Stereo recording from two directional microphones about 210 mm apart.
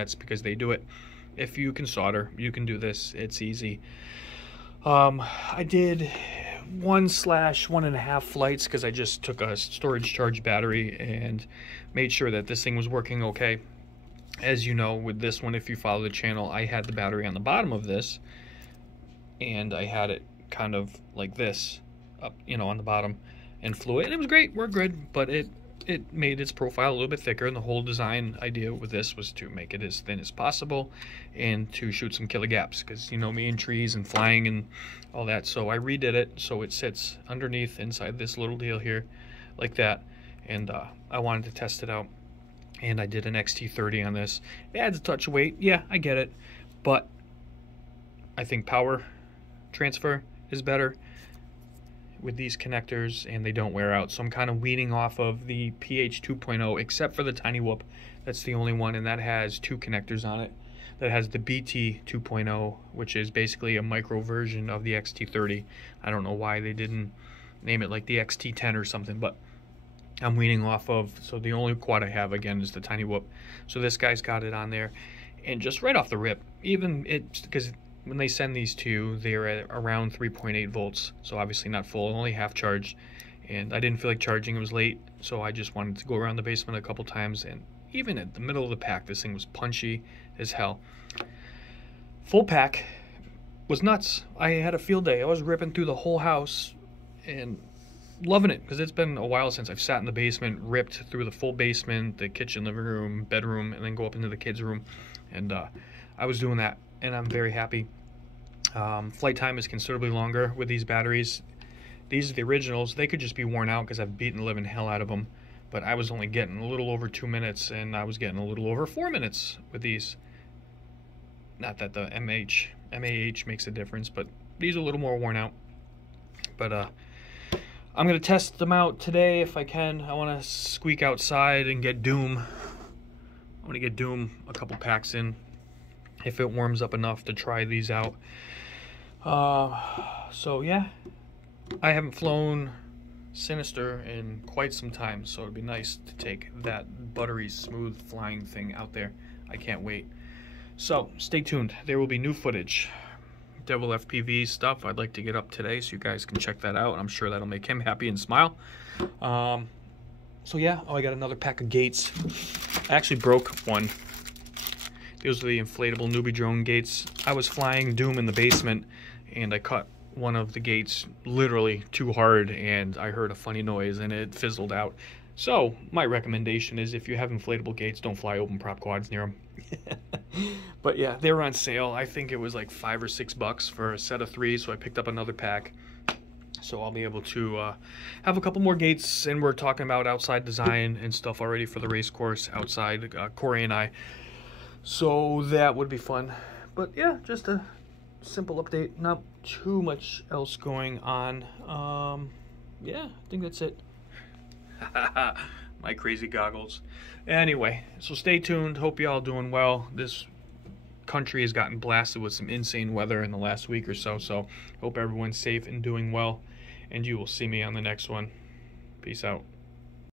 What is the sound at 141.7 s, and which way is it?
Speech, 10° right (ahead or behind).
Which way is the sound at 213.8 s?
Centre (ahead or behind).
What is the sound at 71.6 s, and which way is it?
Speech, 5° right (ahead or behind).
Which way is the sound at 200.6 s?
15° right (ahead or behind).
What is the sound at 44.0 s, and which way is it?
Speech, 5° right (ahead or behind).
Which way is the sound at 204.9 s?
5° right (ahead or behind).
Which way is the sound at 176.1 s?
5° right (ahead or behind).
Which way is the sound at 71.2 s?
5° left (ahead or behind).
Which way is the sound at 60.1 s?
20° right (ahead or behind).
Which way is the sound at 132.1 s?
5° right (ahead or behind).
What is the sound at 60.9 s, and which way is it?
Speech, 5° right (ahead or behind).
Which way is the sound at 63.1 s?
5° right (ahead or behind).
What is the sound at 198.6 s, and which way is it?
Speech, 25° left (ahead or behind).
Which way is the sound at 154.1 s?
5° right (ahead or behind).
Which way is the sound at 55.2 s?
10° left (ahead or behind).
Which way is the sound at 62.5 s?
45° left (ahead or behind).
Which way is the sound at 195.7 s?
25° left (ahead or behind).